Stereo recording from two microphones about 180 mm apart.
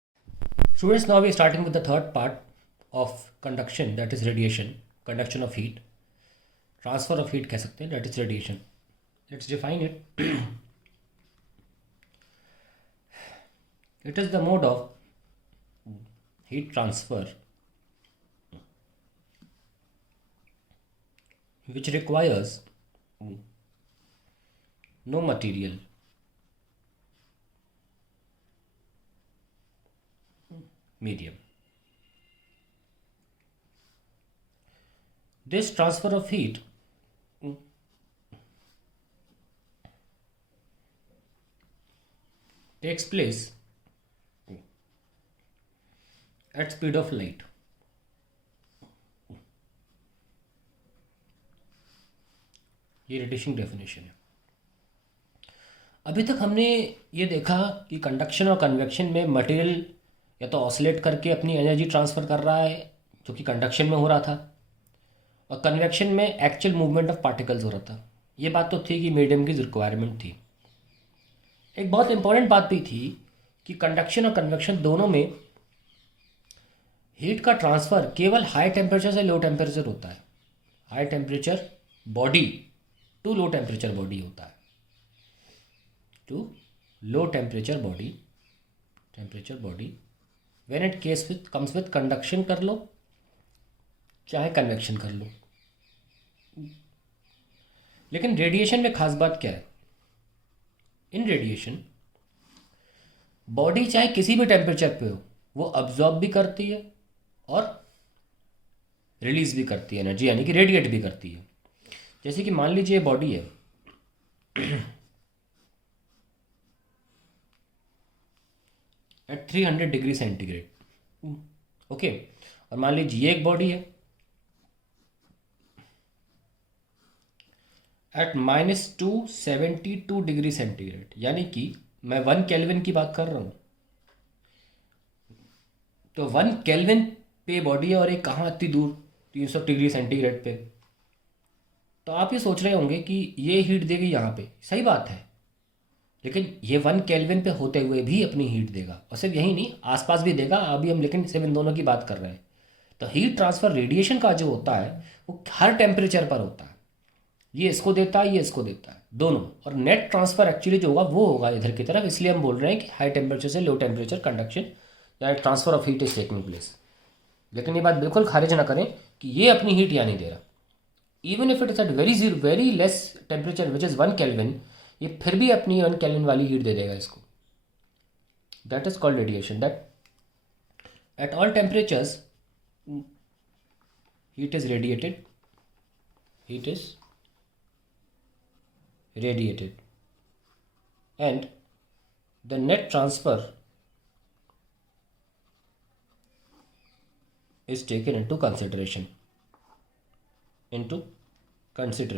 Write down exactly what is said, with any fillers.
Students, now we are starting with the third part of conduction, that is radiation, conduction of heat. Transfer of heat कह सकते हैं, that is radiation. Let's define it. It is the mode of heat transfer which requires no material medium. This transfer of heat takes place at speed of light. ये radiation definition है. अभी तक हमने ये देखा कि कंडक्शन और convection में मटेरियल या तो ऑसिलेट करके अपनी एनर्जी ट्रांसफ़र कर रहा है, जो कि कंडक्शन में हो रहा था, और कन्वेक्शन में एक्चुअल मूवमेंट ऑफ पार्टिकल्स हो रहा था. ये बात तो थी कि मीडियम की रिक्वायरमेंट थी. एक बहुत इंपॉर्टेंट बात भी थी कि कंडक्शन और कन्वेक्शन दोनों में हीट का ट्रांसफ़र केवल हाई टेम्परेचर से लो टेम्परेचर होता है. High temperature body to low temperature body होता है, to low temperature body temperature body when it case with comes with conduction कर लो चाहे कन्वेक्शन कर लो. लेकिन रेडिएशन में खास बात क्या है? इन रेडिएशन बॉडी चाहे किसी भी टेम्परेचर पे हो, वो अब्जॉर्ब भी करती है और रिलीज भी करती है एनर्जी, यानी कि रेडिएट भी करती है. जैसे कि मान लीजिए बॉडी है, eight three hundred degree centigrade, okay, और मान लीजिए ये एक बॉडी है eight minus two seventy two degree centigrade, यानी कि मैं वन केल्विन की बात कर रहा हूँ. तो वन केल्विन पे बॉडी है और एक कहाँ इतनी दूर, तीन सौ डिग्री सेंटीग्रेड पे. तो आप ये सोच रहे होंगे कि ये हीट देगी यहाँ पे, सही बात है, लेकिन ये वन केल्विन पे होते हुए भी अपनी हीट देगा, और सिर्फ यही नहीं आसपास भी देगा. अभी हम लेकिन सिर्फ इन दोनों की बात कर रहे हैं. तो हीट ट्रांसफ़र रेडिएशन का जो होता है वो हर टेम्परेचर पर होता है. ये इसको देता है, ये इसको देता है, दोनों. और नेट ट्रांसफ़र एक्चुअली जो होगा वो होगा इधर की तरफ. इसलिए हम बोल रहे हैं कि हाई टेम्परेचर से लो टेम्परेचर कंडक्शन या transfer of heat is taking place. लेकिन ये बात बिल्कुल खारिज ना करें कि ये अपनी हीट यहाँ नहीं दे रहा. Even if it is at very zero very less temperature which is one kelvin, ये फिर भी अपनी वन केल्विन वाली हीट दे देगा इसको. That is called radiation. That at all temperatures heat is radiated heat is radiated and the net transfer is taken into consideration into consideration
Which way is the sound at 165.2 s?
25° right (ahead or behind).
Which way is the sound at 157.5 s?
45° right (ahead or behind).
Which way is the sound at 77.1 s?
45° right (ahead or behind).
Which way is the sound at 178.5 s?
30° right (ahead or behind).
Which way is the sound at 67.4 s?
40° right (ahead or behind).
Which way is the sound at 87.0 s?
45° right (ahead or behind).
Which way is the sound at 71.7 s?
30° right (ahead or behind).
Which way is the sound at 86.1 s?
50° right (ahead or behind).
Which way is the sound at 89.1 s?
45° right (ahead or behind).